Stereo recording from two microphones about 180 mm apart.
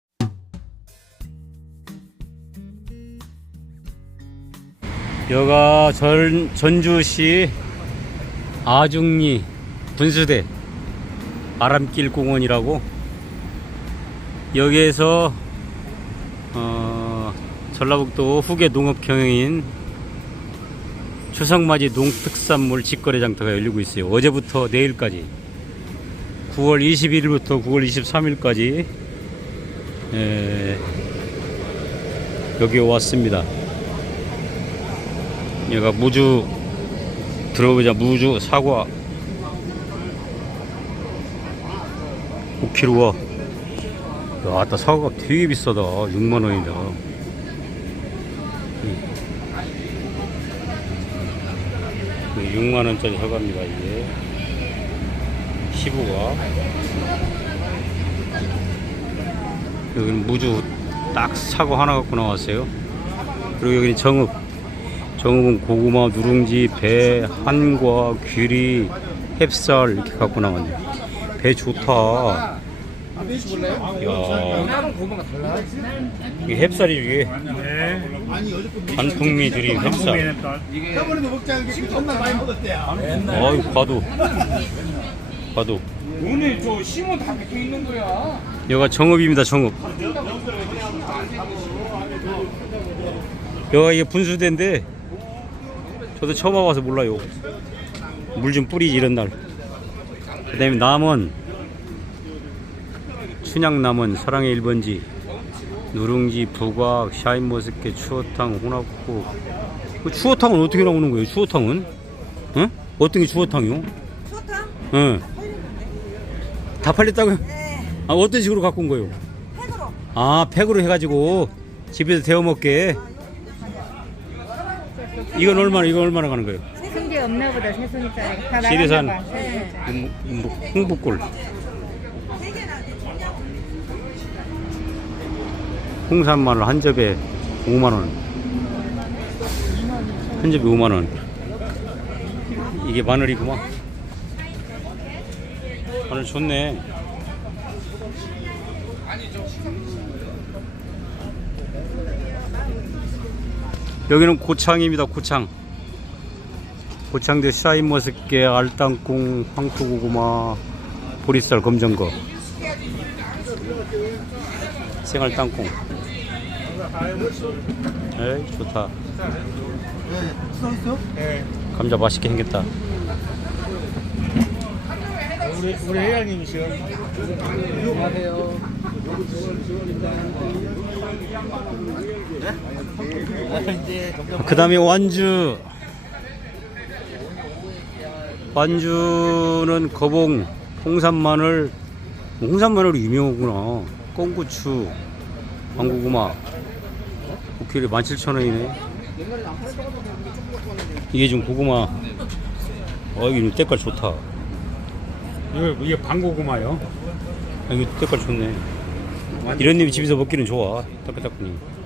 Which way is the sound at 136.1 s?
15° left (ahead or behind).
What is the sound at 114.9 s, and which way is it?
Speech, 25° left (ahead or behind).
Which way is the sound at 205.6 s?
30° left (ahead or behind).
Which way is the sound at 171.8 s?
20° left (ahead or behind).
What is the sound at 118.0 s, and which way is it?
A man's voice, 25° left (ahead or behind).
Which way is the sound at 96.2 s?
10° left (ahead or behind).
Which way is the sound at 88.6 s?
5° left (ahead or behind).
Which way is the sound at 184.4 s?
20° left (ahead or behind).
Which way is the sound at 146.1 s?
Centre (ahead or behind).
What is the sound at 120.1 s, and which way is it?
A man's voice, 25° left (ahead or behind).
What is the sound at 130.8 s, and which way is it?
Speech, 15° left (ahead or behind).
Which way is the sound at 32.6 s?
20° left (ahead or behind).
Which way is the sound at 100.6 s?
10° left (ahead or behind).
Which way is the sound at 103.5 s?
15° left (ahead or behind).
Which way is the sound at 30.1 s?
20° left (ahead or behind).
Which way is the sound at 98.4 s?
20° left (ahead or behind).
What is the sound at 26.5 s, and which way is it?
Speech, 15° left (ahead or behind).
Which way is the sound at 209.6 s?
20° left (ahead or behind).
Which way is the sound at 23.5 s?
10° left (ahead or behind).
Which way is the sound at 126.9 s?
70° left (ahead or behind).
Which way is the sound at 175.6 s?
60° left (ahead or behind).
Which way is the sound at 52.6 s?
10° left (ahead or behind).